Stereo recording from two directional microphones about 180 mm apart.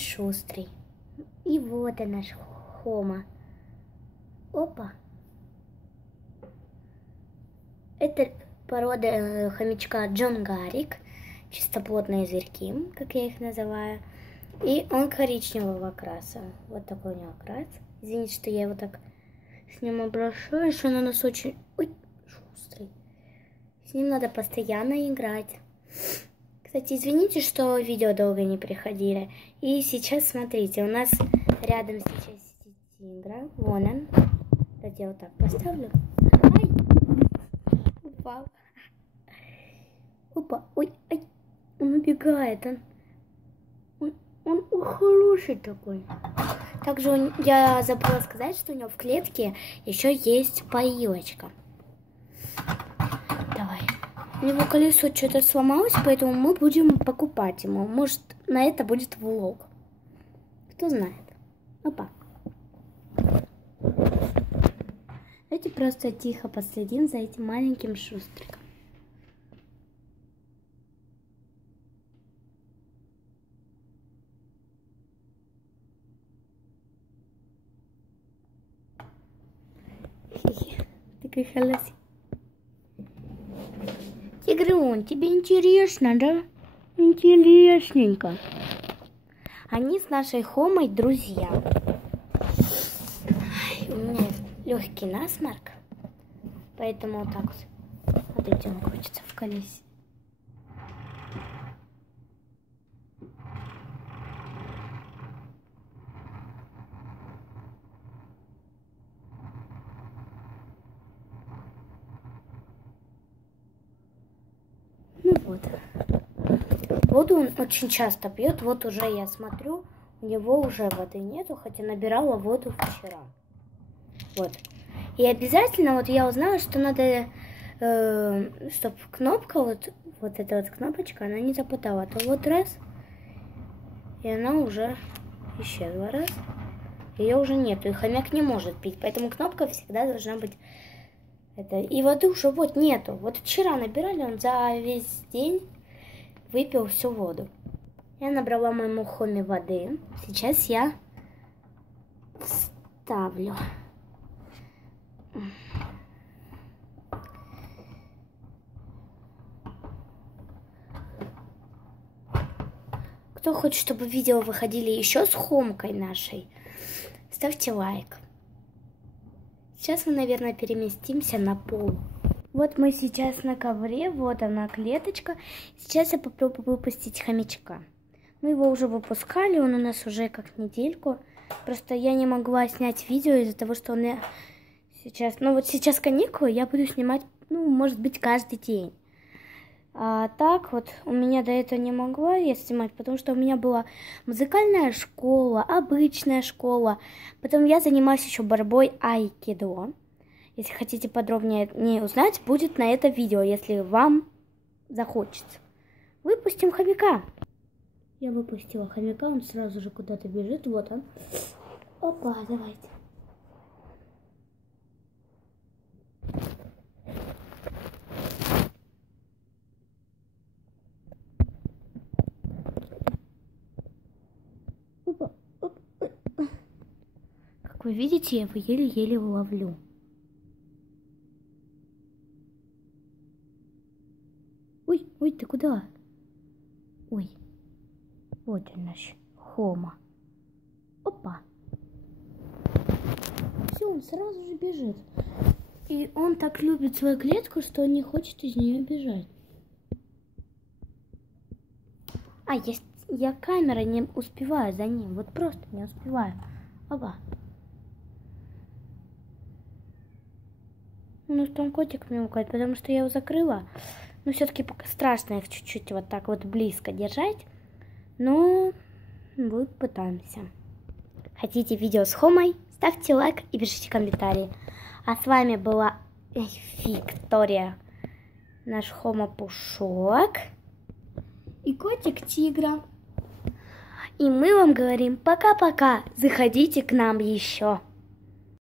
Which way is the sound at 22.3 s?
Centre (ahead or behind).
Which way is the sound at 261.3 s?
Centre (ahead or behind).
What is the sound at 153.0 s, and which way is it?
Speech, 5° left (ahead or behind).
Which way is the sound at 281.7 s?
25° left (ahead or behind).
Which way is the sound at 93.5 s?
Centre (ahead or behind).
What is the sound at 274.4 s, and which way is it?
A woman's voice, 10° left (ahead or behind).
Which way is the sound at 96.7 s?
Centre (ahead or behind).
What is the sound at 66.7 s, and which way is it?
Speech, 15° left (ahead or behind).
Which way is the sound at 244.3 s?
20° right (ahead or behind).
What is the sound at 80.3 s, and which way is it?
Whispering, 10° left (ahead or behind).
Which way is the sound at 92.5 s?
25° right (ahead or behind).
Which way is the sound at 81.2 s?
5° left (ahead or behind).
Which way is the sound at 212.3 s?
20° right (ahead or behind).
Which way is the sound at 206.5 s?
Centre (ahead or behind).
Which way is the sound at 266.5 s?
Centre (ahead or behind).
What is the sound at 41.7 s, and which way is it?
A woman's voice, 5° right (ahead or behind).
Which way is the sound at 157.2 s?
Centre (ahead or behind).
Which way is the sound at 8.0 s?
Centre (ahead or behind).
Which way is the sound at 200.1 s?
5° right (ahead or behind).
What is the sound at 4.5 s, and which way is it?
A woman's voice, centre (ahead or behind).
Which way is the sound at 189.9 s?
Centre (ahead or behind).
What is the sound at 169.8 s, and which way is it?
A woman's voice, centre (ahead or behind).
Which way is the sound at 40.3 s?
Centre (ahead or behind).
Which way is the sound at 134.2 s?
5° right (ahead or behind).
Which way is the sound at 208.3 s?
35° right (ahead or behind).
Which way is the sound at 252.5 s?
Centre (ahead or behind).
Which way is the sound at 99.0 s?
5° left (ahead or behind).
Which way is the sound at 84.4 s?
5° left (ahead or behind).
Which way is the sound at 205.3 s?
5° right (ahead or behind).